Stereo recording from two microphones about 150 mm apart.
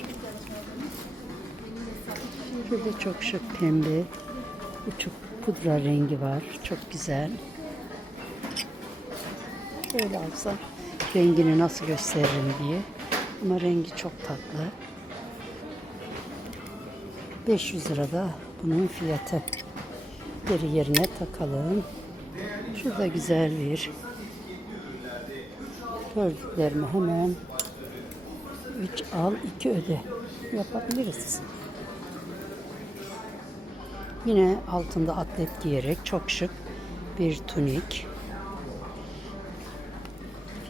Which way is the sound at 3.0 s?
5° right (ahead or behind).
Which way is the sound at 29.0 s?
Centre (ahead or behind).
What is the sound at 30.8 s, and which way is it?
Speech, 15° right (ahead or behind).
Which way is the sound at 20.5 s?
Centre (ahead or behind).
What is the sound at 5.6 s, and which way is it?
Speech, 10° right (ahead or behind).